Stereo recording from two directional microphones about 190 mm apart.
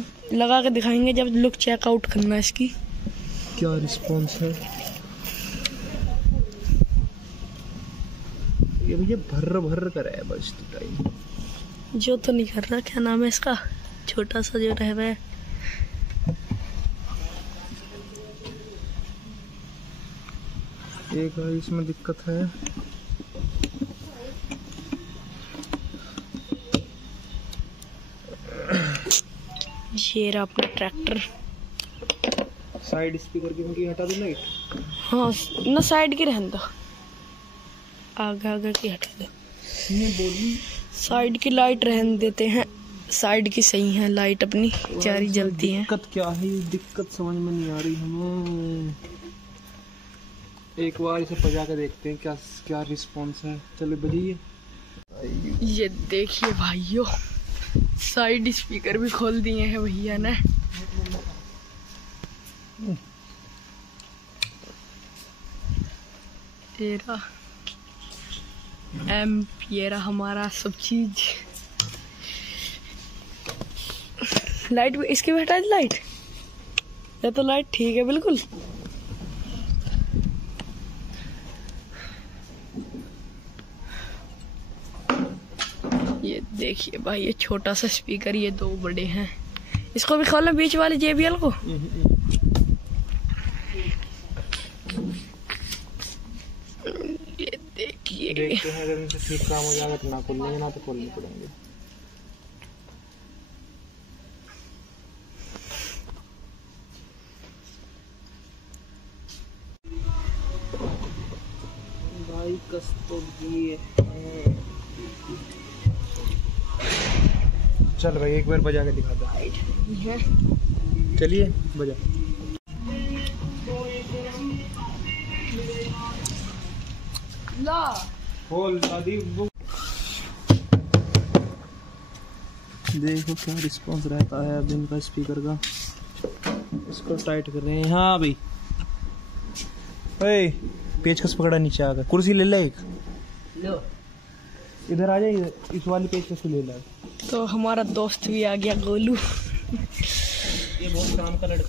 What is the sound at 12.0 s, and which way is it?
Speech, 5° right (ahead or behind).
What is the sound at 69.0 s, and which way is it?
Speech, 10° right (ahead or behind).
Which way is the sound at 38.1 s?
Centre (ahead or behind).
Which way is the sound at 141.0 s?
20° left (ahead or behind).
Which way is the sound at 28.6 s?
20° right (ahead or behind).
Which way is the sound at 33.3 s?
55° left (ahead or behind).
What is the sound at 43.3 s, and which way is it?
Speech, 15° left (ahead or behind).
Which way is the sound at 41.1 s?
5° right (ahead or behind).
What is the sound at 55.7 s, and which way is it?
Speech, 5° right (ahead or behind).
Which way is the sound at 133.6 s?
20° left (ahead or behind).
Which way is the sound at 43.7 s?
5° right (ahead or behind).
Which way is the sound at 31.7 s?
45° left (ahead or behind).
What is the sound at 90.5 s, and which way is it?
Speech, centre (ahead or behind).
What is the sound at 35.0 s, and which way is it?
Speech, 5° left (ahead or behind).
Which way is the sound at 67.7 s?
5° right (ahead or behind).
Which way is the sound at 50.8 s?
5° right (ahead or behind).